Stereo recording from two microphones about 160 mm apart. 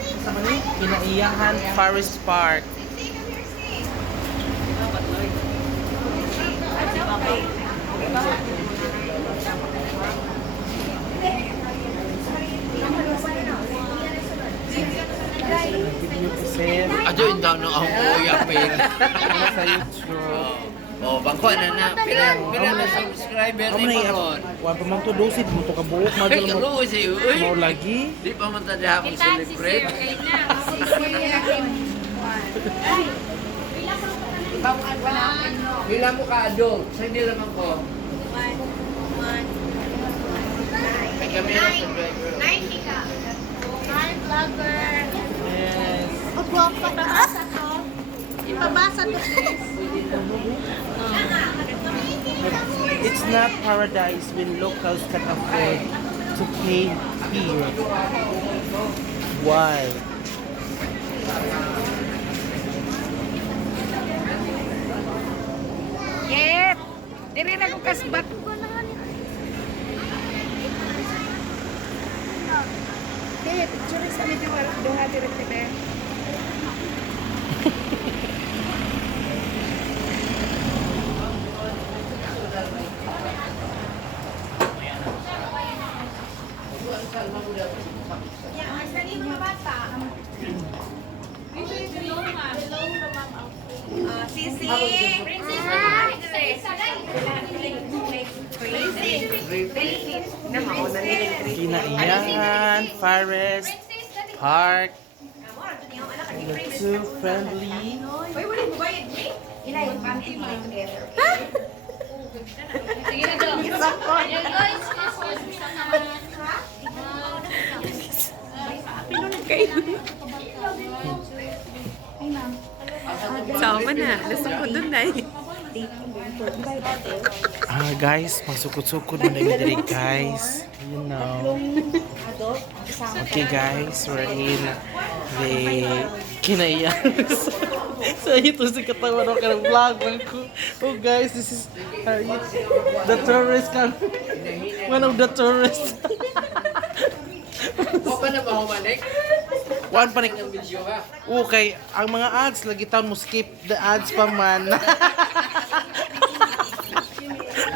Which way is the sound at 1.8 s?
15° right (ahead or behind).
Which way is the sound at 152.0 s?
25° right (ahead or behind).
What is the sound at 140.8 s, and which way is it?
Speech, 25° right (ahead or behind).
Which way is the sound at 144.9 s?
30° right (ahead or behind).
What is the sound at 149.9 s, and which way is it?
A woman's voice, 20° right (ahead or behind).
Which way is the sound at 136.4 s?
10° right (ahead or behind).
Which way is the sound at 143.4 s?
30° right (ahead or behind).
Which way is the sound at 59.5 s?
35° right (ahead or behind).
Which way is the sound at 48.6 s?
25° right (ahead or behind).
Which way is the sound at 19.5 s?
75° left (ahead or behind).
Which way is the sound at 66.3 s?
35° left (ahead or behind).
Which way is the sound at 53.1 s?
55° right (ahead or behind).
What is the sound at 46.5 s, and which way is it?
A woman's voice, 20° right (ahead or behind).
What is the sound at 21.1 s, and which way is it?
A man's voice, 80° left.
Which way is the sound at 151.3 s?
10° right (ahead or behind).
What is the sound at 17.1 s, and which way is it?
Speech, 40° left (ahead or behind).